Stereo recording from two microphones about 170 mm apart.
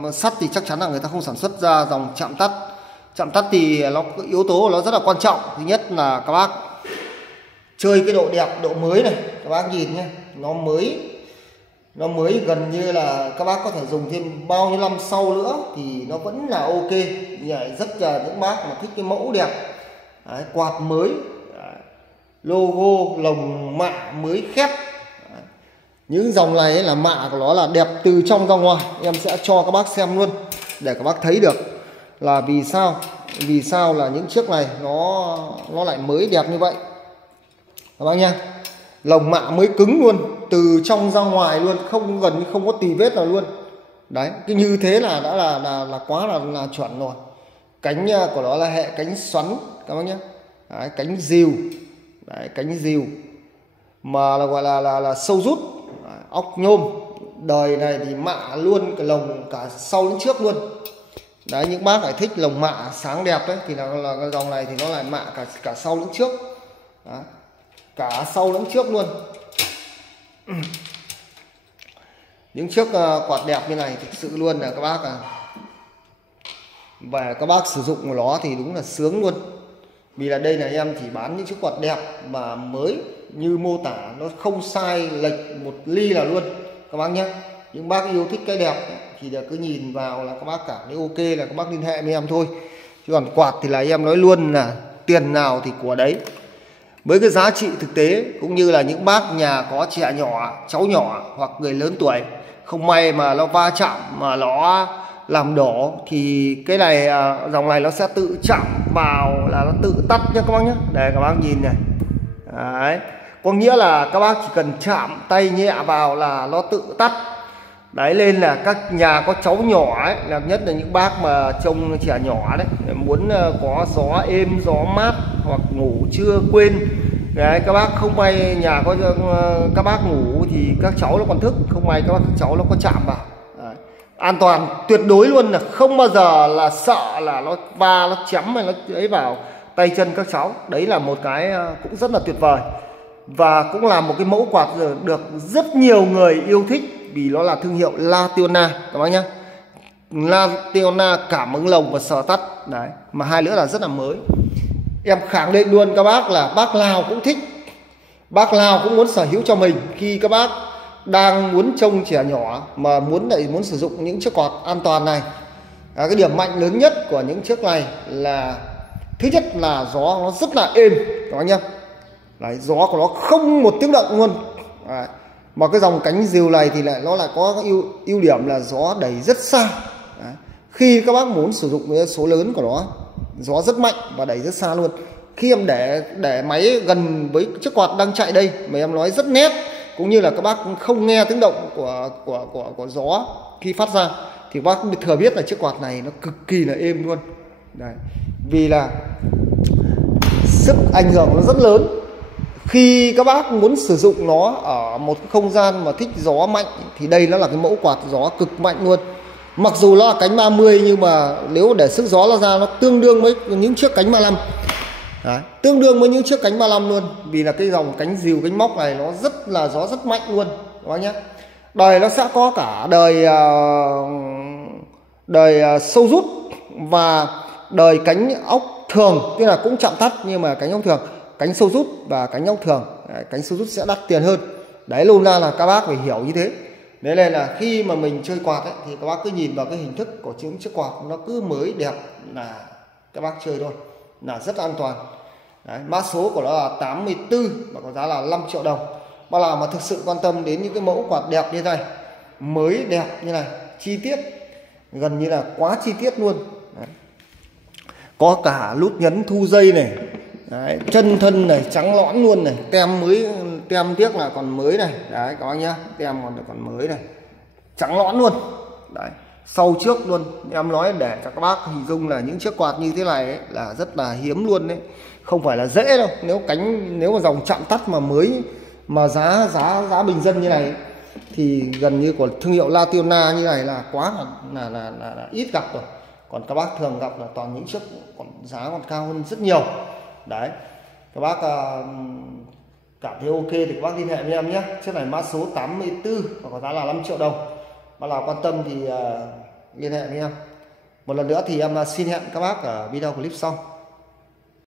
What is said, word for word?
Sắt thì chắc chắn là người ta không sản xuất ra dòng chạm tắt. Chạm tắt thì nó yếu tố nó rất là quan trọng. Thứ nhất là các bác chơi cái độ đẹp, độ mới này, các bác nhìn nhé, nó mới nó mới gần như là các bác có thể dùng thêm bao nhiêu năm sau nữa thì nó vẫn là ok. Rất là những bác mà thích cái mẫu đẹp. Đấy, quạt mới, đấy, logo lồng mạ mới khép. Đấy. Những dòng này ấy là mạ của nó là đẹp từ trong ra ngoài. Em sẽ cho các bác xem luôn để các bác thấy được là vì sao vì sao là những chiếc này nó nó lại mới đẹp như vậy các bác nha. Lồng mạ mới cứng luôn, từ trong ra ngoài luôn, không gần như không có tì vết nào luôn. Đấy, cái như thế là đã là là là quá là là chuẩn rồi. Cánh của nó là hệ cánh xoắn các bác nhé. Đấy, cánh dìu. Đấy, cánh dìu mà là gọi là là là sâu rút. Đấy, ốc nhôm. Đời này thì mạ luôn cái lồng cả sau đến trước luôn. Đấy, những bác lại thích lồng mạ sáng đẹp đấy thì là, là cái dòng này thì nó lại mạ cả cả sau lẫn trước. Đấy, cả sau lẫn trước luôn. Những chiếc uh, quạt đẹp như này thực sự luôn là các bác à, và các bác sử dụng của nó thì đúng là sướng luôn. Vì là đây là em chỉ bán những chiếc quạt đẹp mà mới như mô tả, nó không sai lệch một ly nào luôn các bác nhé. Những bác yêu thích cái đẹp thì là cứ nhìn vào là các bác cảm thấy ok là các bác liên hệ với em thôi. Chứ còn quạt thì là em nói luôn là tiền nào thì của đấy. Với cái giá trị thực tế cũng như là những bác nhà có trẻ nhỏ, cháu nhỏ hoặc người lớn tuổi không may mà nó va chạm mà nó làm đổ thì cái này dòng này nó sẽ tự chạm vào là nó tự tắt nhé các bác nhé. Đây các bác nhìn này. Đấy, có nghĩa là các bác chỉ cần chạm tay nhẹ vào là nó tự tắt. Đấy, nên là các nhà có cháu nhỏ ấy, là nhất là những bác mà trông trẻ nhỏ đấy, muốn có gió êm, gió mát hoặc ngủ chưa quên. Đấy, các bác không may nhà có các bác ngủ thì các cháu nó còn thức, không may các bác các cháu nó có chạm vào. Đấy, an toàn tuyệt đối luôn, là không bao giờ là sợ là nó va, nó chém hay nó ấy vào tay chân các cháu. Đấy là một cái cũng rất là tuyệt vời. Và cũng là một cái mẫu quạt được rất nhiều người yêu thích vì nó là thương hiệu Lationa các bác nhé. Lationa cảm ứng lồng và sờ tắt. Đấy, mà hai nữa là rất là mới. Em khẳng định luôn các bác là bác nào cũng thích. Bác nào cũng muốn sở hữu cho mình. Khi các bác đang muốn trông trẻ nhỏ mà muốn lại muốn sử dụng những chiếc quạt an toàn này, à, cái điểm mạnh lớn nhất của những chiếc này là thứ nhất là gió nó rất là êm các anh em. Đấy, gió của nó không một tiếng động luôn. Đấy. Mà cái dòng cánh diều này thì lại nó lại có ưu ưu điểm là gió đẩy rất xa. Đấy. Khi các bác muốn sử dụng cái số lớn của nó, gió rất mạnh và đẩy rất xa luôn. Khi em để để máy gần với chiếc quạt đang chạy đây mà em nói rất nét, cũng như là các bác không nghe tiếng động của của của của gió khi phát ra, thì bác thừa biết là chiếc quạt này nó cực kỳ là êm luôn. Đấy. Vì là sức ảnh hưởng nó rất lớn. Khi các bác muốn sử dụng nó ở một cái không gian mà thích gió mạnh thì đây nó là cái mẫu quạt gió cực mạnh luôn. Mặc dù nó là cánh ba mươi nhưng mà nếu để sức gió nó ra nó tương đương với những chiếc cánh ba mươi lăm. Đấy, tương đương với những chiếc cánh ba mươi lăm luôn. Vì là cái dòng cánh dìu cánh móc này nó rất là gió rất mạnh luôn các bác nhé. Đời nó sẽ có cả đời đời sâu rút và đời cánh ốc thường, tức là cũng chạm tắt nhưng mà cánh ốc thường, cánh sâu rút và cánh ốc thường. Đấy, cánh sâu rút sẽ đắt tiền hơn. Đấy, luôn ra là các bác phải hiểu như thế. Đấy nên là khi mà mình chơi quạt ấy, thì các bác cứ nhìn vào cái hình thức của những chiếc quạt nó cứ mới đẹp là các bác chơi thôi, là rất an toàn. Đấy, mã số của nó là tám mươi tư và có giá là năm triệu đồng. Bác nào mà thực sự quan tâm đến những cái mẫu quạt đẹp như này, mới đẹp như này, chi tiết gần như là quá chi tiết luôn. Đấy. Có cả nút nhấn thu dây này. Đấy, chân thân này trắng lõn luôn này, tem mới, tem tiếc là còn mới này. Đấy các bác nhá, tem còn còn mới này, trắng lõn luôn. Đấy, sau trước luôn. Em nói để cho các bác hình dung là những chiếc quạt như thế này ấy, là rất là hiếm luôn đấy, không phải là dễ đâu. Nếu cánh nếu mà dòng chạm tắt mà mới mà giá giá giá bình dân như này ấy, thì gần như của thương hiệu Lationa như này là quá là là, là, là ít gặp rồi. Còn các bác thường gặp là toàn những chiếc còn giá còn cao hơn rất nhiều. Đấy, các bác uh, cảm thấy ok thì các bác liên hệ với em nhé. Chiếc này mã số tám mươi tư và có giá là năm triệu đồng. Bác nào quan tâm thì uh, liên hệ với em. Một lần nữa thì em uh, xin hẹn các bác ở video clip sau.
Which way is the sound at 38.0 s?
40° right (ahead or behind).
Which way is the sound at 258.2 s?
5° right (ahead or behind).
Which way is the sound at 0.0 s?
5° right (ahead or behind).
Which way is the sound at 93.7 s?
Centre (ahead or behind).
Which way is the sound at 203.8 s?
20° right (ahead or behind).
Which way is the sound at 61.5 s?
25° right (ahead or behind).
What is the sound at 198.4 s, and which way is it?
A man's voice, 5° right (ahead or behind).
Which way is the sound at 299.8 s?
5° right (ahead or behind).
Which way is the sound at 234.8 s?
15° right (ahead or behind).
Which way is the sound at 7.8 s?
Centre (ahead or behind).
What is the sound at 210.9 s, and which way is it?
A man's voice, 30° right (ahead or behind).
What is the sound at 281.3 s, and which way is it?
A man's voice, 35° right (ahead or behind).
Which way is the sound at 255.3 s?
15° right (ahead or behind).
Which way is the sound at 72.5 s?
10° right (ahead or behind).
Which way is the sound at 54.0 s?
5° right (ahead or behind).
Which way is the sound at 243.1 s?
Centre (ahead or behind).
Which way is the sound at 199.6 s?
15° right (ahead or behind).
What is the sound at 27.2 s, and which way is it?
A man's voice, 30° right (ahead or behind).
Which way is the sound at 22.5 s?
10° left (ahead or behind).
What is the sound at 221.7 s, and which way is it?
A man's voice, 5° right (ahead or behind).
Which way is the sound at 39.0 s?
10° right (ahead or behind).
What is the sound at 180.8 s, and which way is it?
A man's voice, 20° right (ahead or behind).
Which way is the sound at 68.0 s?
10° left (ahead or behind).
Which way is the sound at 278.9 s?
30° right (ahead or behind).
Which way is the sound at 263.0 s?
5° left (ahead or behind).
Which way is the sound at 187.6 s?
5° right (ahead or behind).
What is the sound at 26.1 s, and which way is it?
A man's voice, 35° right (ahead or behind).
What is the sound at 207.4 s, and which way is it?
A man's voice, 25° right (ahead or behind).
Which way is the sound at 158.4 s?
5° right (ahead or behind).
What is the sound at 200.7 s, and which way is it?
A man's voice, 20° right (ahead or behind).